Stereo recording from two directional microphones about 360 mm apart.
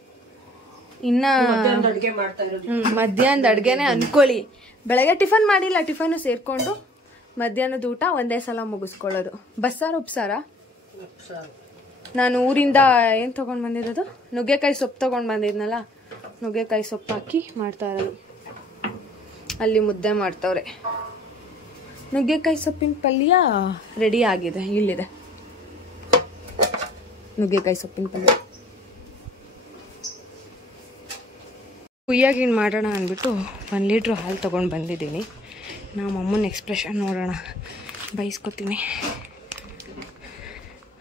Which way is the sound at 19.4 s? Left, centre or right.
Centre.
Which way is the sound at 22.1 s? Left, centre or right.
Centre.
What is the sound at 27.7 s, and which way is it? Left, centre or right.
Speech, centre.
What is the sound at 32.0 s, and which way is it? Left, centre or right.
Speech, centre.